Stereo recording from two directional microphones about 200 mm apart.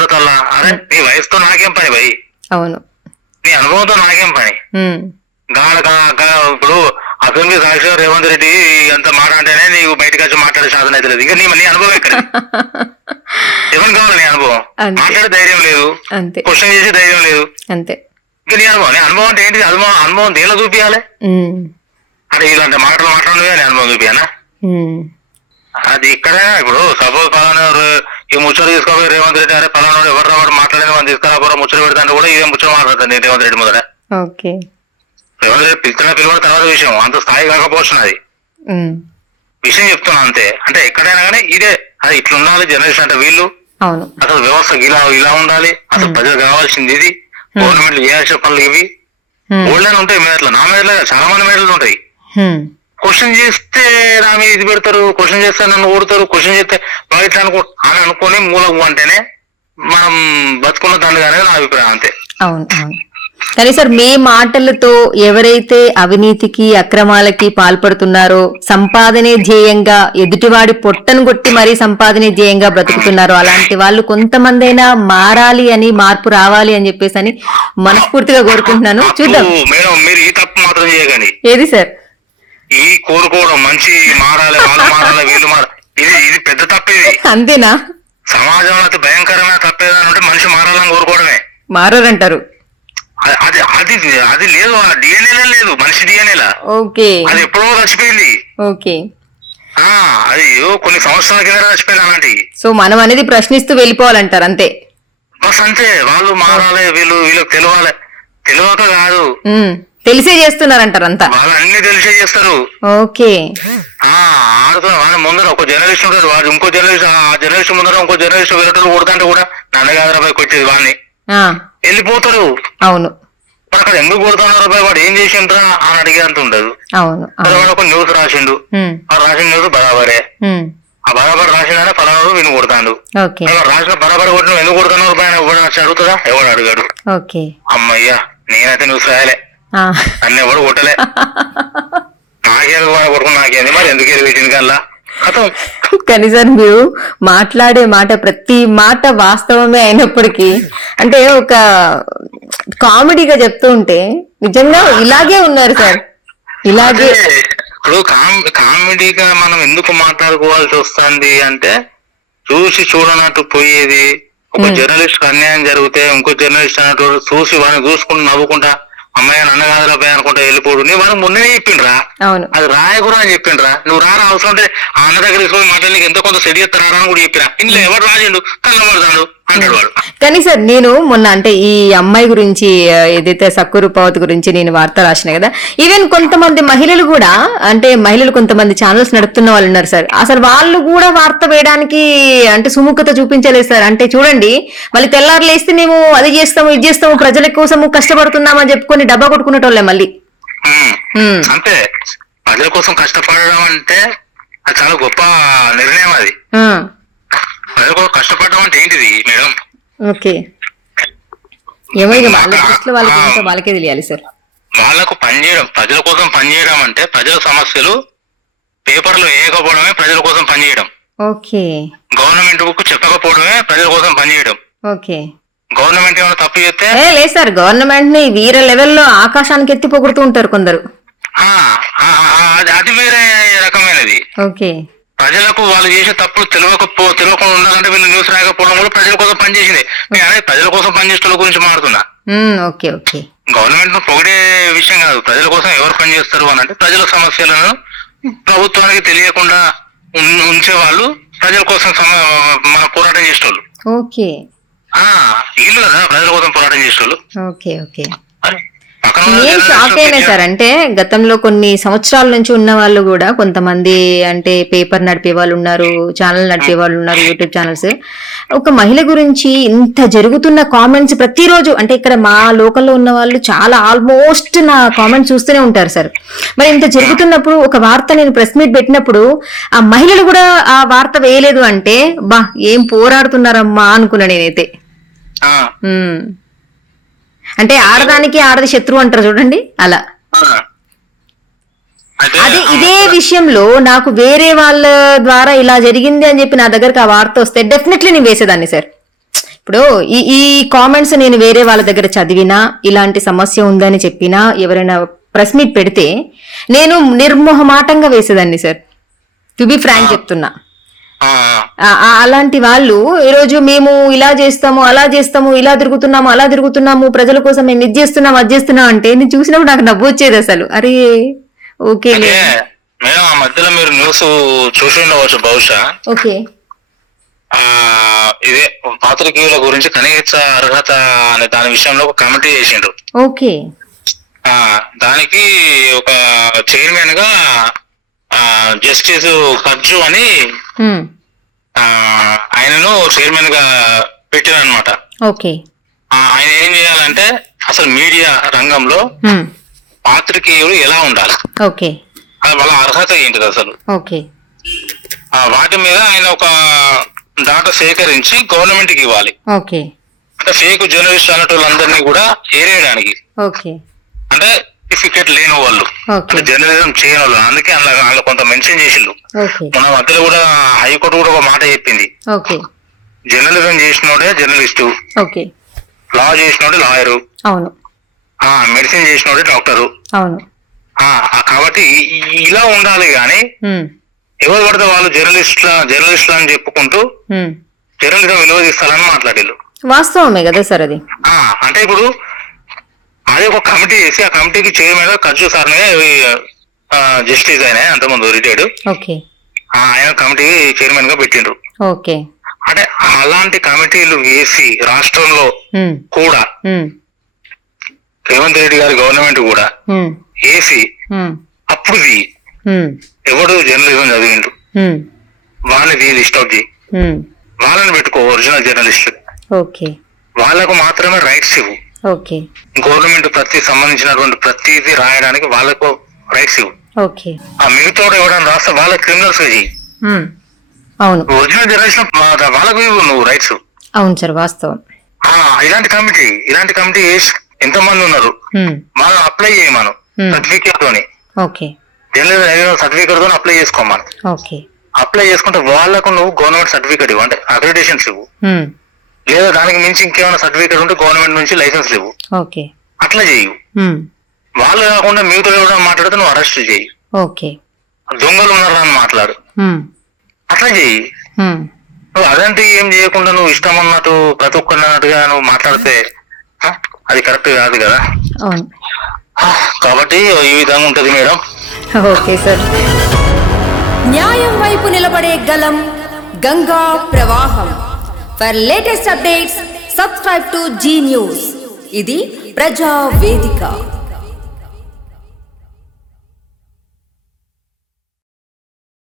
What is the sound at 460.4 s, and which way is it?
A man's voice, 45° right (ahead or behind).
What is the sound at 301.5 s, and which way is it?
Speech, 5° right (ahead or behind).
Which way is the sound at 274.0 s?
15° left (ahead or behind).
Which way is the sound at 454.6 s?
45° right (ahead or behind).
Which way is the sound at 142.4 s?
50° right (ahead or behind).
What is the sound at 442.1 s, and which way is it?
A man's voice, 45° right (ahead or behind).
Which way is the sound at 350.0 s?
45° right (ahead or behind).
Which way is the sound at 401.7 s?
5° right (ahead or behind).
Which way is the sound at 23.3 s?
45° right (ahead or behind).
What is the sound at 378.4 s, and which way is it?
Speech, 45° right (ahead or behind).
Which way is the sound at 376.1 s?
45° right (ahead or behind).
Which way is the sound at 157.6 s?
45° right (ahead or behind).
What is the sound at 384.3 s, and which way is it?
Speech, 45° right (ahead or behind).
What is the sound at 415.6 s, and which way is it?
Speech, 45° right (ahead or behind).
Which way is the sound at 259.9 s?
Centre (ahead or behind).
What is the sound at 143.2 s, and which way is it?
Speech, 50° right (ahead or behind).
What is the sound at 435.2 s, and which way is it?
Speech, 50° right (ahead or behind).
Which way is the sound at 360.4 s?
45° right (ahead or behind).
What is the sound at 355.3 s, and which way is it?
A man's voice, 45° right (ahead or behind).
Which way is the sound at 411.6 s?
45° right (ahead or behind).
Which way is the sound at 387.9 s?
45° right (ahead or behind).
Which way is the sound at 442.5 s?
40° right (ahead or behind).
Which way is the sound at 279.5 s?
Centre (ahead or behind).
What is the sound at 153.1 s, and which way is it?
A woman's voice, 10° left (ahead or behind).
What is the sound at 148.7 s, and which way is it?
A woman's voice, 15° left (ahead or behind).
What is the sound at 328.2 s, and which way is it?
Speech, 45° right (ahead or behind).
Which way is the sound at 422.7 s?
45° right (ahead or behind).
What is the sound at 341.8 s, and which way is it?
Speech, 50° right (ahead or behind).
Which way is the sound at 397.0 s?
45° right (ahead or behind).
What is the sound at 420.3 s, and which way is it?
Speech, 45° right (ahead or behind).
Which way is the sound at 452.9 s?
45° right (ahead or behind).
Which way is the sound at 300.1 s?
Centre (ahead or behind).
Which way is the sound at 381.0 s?
45° right (ahead or behind).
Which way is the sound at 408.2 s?
45° right (ahead or behind).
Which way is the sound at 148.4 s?
5° left (ahead or behind).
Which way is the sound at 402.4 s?
45° right (ahead or behind).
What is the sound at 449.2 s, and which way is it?
A man's voice, 45° right (ahead or behind).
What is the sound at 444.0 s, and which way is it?
Speech, centre (ahead or behind).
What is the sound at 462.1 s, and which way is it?
A man's voice, 45° right (ahead or behind).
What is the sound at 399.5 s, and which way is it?
Speech, 45° right (ahead or behind).